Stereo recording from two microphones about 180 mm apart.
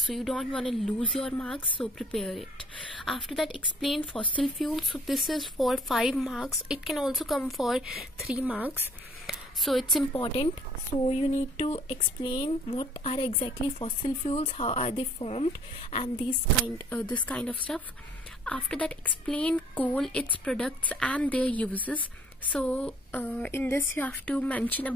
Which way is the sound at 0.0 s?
5° left (ahead or behind).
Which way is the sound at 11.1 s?
35° left (ahead or behind).